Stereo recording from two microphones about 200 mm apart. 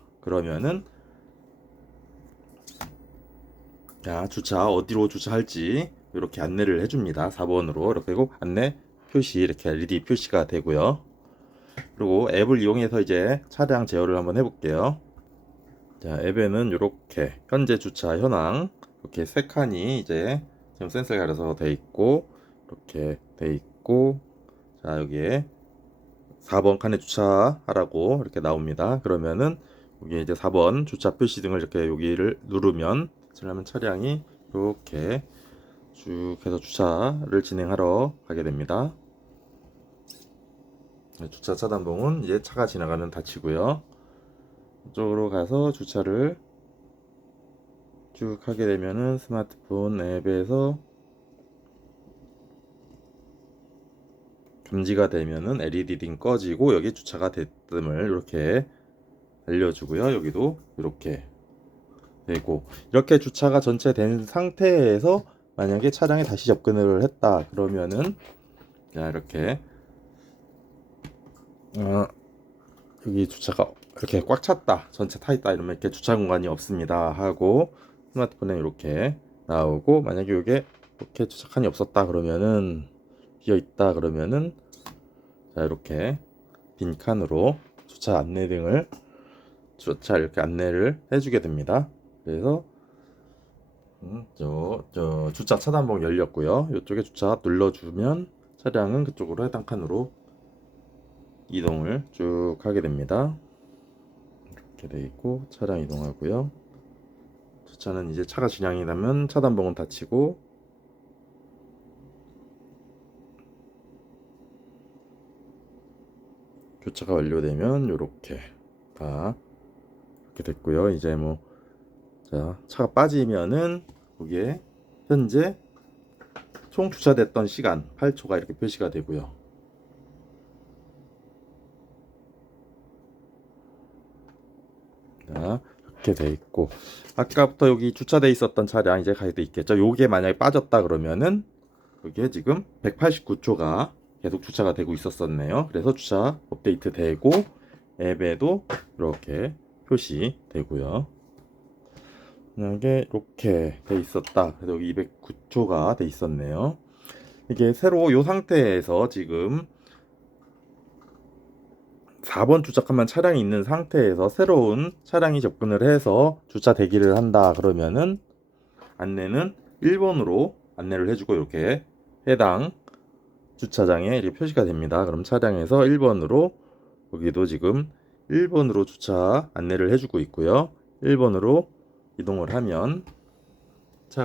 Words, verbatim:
그러면은 자, 주차 어디로 주차할지 이렇게 안내를 해줍니다. 사 번으로 이렇게 그리고 안내 표시 이렇게 엘이디 표시가 되고요. 그리고 앱을 이용해서 이제 차량 제어를 한번 해볼게요. 자, 앱에는 이렇게 현재 주차 현황 이렇게 세 칸이 이제 지금 센서에 가려서 돼 있고 이렇게 돼 있고 자, 여기에 사 번 칸에 주차하라고 이렇게 나옵니다. 그러면은 여기 이제 사 번 주차 표시 등을 이렇게 여기를 누르면 그러면 차량이 이렇게 쭉 해서 주차를 진행하러 가게 됩니다. 주차 차단봉은 이제 차가 지나가는 닫히고요. 이쪽으로 가서 주차를 쭉 하게 되면은 스마트폰 앱에서 감지가 되면은 엘이디 등 꺼지고 여기 주차가 됐음을 이렇게 알려주고요. 여기도 이렇게 되고 이렇게 주차가 전체 된 상태에서 만약에 차량에 다시 접근을 했다 그러면은 자 이렇게 어, 여기 주차가 이렇게 꽉 찼다 전체 타 있다 이러면 이렇게 주차 공간이 없습니다 하고 스마트폰에 이렇게 나오고 만약에 이게 이렇게 주차칸이 없었다 그러면은 비어 있다 그러면은 자 이렇게 빈 칸으로 주차 안내 등을 주차 이렇게 안내를 해주게 됩니다. 그래서 음, 저, 저 주차 차단봉 열렸고요. 이쪽에 주차 눌러주면 차량은 그쪽으로 해당 칸으로 이동을 쭉 하게 됩니다. 이렇게 돼 있고 차량 이동하고요. 주차는 이제 차가 진행이 되면 차단봉은 닫히고 교차가 완료되면 이렇게 다 이렇게 됐고요. 이제 뭐 자, 차가 빠지면은 거기에 현재 총 주차됐던 시간 팔 초가 이렇게 표시가 되고요. 자, 이렇게 돼 있고 아까부터 여기 주차돼 있었던 차량 이제 가게 돼 있겠죠. 요게 만약에 빠졌다 그러면은 여기에 지금 백팔십구 초가 계속 주차가 되고 있었었네요. 그래서 주차 업데이트 되고 앱에도 이렇게 표시 되고요. 만약에 이렇게 돼 있었다. 그래서 여기 이백구 초가 돼 있었네요. 이게 새로 이 상태에서 지금 사 번 주차칸만 차량이 있는 상태에서 새로운 차량이 접근을 해서 주차 대기를 한다 그러면은 안내는 일 번으로 안내를 해주고 이렇게 해당 주차장에 이렇게 표시가 됩니다. 그럼 차량에서 일 번으로 여기도 지금 일 번으로 주차 안내를 해주고 있고요. 일 번으로 이동을 하면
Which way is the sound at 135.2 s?
5° right (ahead or behind).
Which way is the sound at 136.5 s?
20° right (ahead or behind).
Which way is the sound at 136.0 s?
5° left (ahead or behind).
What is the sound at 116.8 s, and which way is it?
Speech, centre (ahead or behind).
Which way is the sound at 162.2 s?
5° right (ahead or behind).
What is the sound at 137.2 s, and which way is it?
Speech, 5° right (ahead or behind).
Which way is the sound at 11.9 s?
Centre (ahead or behind).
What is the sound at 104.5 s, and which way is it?
Speech, 5° right (ahead or behind).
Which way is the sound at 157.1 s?
20° right (ahead or behind).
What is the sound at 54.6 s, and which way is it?
Speech, 5° right (ahead or behind).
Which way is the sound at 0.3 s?
Centre (ahead or behind).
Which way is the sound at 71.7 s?
20° left (ahead or behind).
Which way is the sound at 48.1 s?
5° right (ahead or behind).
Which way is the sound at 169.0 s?
5° right (ahead or behind).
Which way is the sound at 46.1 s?
5° right (ahead or behind).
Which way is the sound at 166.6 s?
10° right (ahead or behind).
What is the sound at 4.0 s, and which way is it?
Speech, centre (ahead or behind).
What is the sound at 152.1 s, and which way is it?
Speech, centre (ahead or behind).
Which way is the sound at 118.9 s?
5° left (ahead or behind).